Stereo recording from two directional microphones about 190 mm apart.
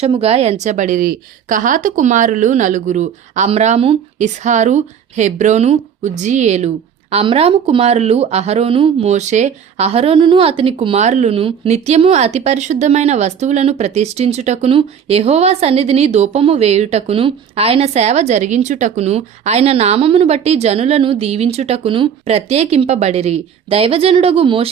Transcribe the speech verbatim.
శ్రేష్టముగా ఎంచబడిరి. కహాతు కుమారులు నలుగురు, అమ్రాము, ఇస్హారు, హెబ్రోను, ఉజ్జీయేలు. అమ్రాము కుమారులు అహరోను, మోషే. అహరోనును అతని కుమారులను నిత్యము అతి పరిశుద్ధమైన వస్తువులను ప్రతిష్ఠించుటకును, యెహోవా సన్నిధిని ధూపము వేయుటకును, ఆయన సేవ జరిగించుటకును, ఆయన నామమును బట్టి జనులను దీవించుటకును ప్రత్యేకింపబడిరి. దైవజనుడగు మోషే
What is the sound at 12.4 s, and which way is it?
Speech, 35° right (ahead or behind).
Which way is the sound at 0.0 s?
30° right (ahead or behind).